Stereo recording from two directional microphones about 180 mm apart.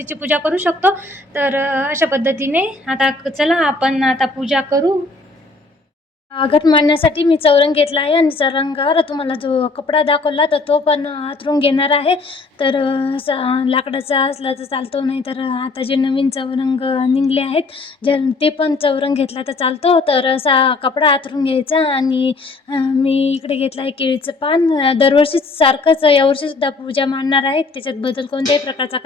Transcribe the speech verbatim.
त्याची पूजा करू शकतो. तर अशा पद्धतीने आता चला आपण आता पूजा करू. घट मांडण्यासाठी मी चौरंग घेतला आहे आणि चौरंगावर तुम्हाला जो कपडा दाखवला तर तो पण अंथरून घेणार आहे. तर लाकडाचा असला तर चालतो, नाही तर आता जे नवीन चौरंग निघले आहेत जे ते पण चौरंग घेतला तर चालतो. तर असा कपडा अंथरून घ्यायचा आणि मी इकडे घेतला आहे केळीचं पान. दरवर्षीच सारखंच यावर्षीसुद्धा पूजा मांडणार आहे, त्याच्यात बदल कोणत्याही प्रकारचा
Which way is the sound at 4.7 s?
20° right (ahead or behind).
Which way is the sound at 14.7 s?
30° left (ahead or behind).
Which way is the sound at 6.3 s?
30° left (ahead or behind).